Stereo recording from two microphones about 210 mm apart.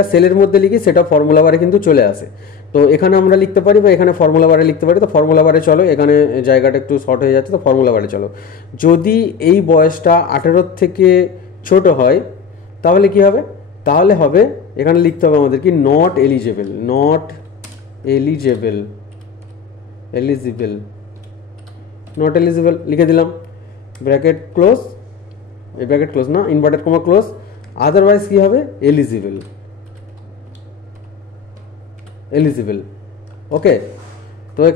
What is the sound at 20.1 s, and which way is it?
Speech, 50° left (ahead or behind).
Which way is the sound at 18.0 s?
50° left (ahead or behind).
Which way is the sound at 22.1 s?
45° left (ahead or behind).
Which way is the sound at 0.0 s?
45° left (ahead or behind).